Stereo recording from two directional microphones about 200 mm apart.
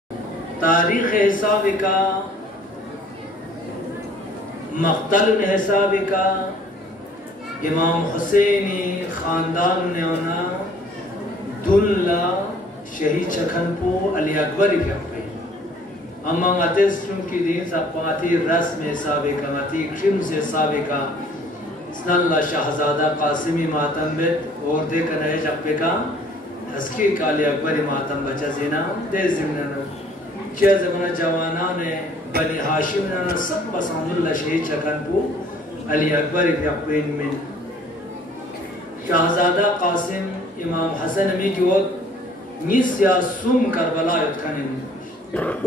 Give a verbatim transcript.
तारीख साबिका, मक़तल साबिका, इमाम हुसैनी ख़ानदान ने होना दुल्ला शहीद चखनपो अली अकबर के अपने अम्मा आतिश चुनकी दिन सपाती रस्म साबिका मती क्रिम से साबिका स्नल्ला शाहज़ादा कासिमी मातम बेत और देखना है जब्बे का हस्की काली अकबरी मातम बचा ज़िना दे ज़िम्ना क्या ज़माना जवाना ने बनी हाशिम ने सब बसानुल्ला शहीद चखनपो अली अकबर के अपने में शाहज़ादा कासिम इमाम हसन अमी की वो निस्या सुम करबला युद्ध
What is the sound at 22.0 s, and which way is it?
A man's voice, 40° left (ahead or behind).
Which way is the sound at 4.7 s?
40° left (ahead or behind).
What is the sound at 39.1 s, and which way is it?
A man's voice, 40° left (ahead or behind).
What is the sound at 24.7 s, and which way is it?
A man's voice, 40° left (ahead or behind).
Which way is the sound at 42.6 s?
40° left (ahead or behind).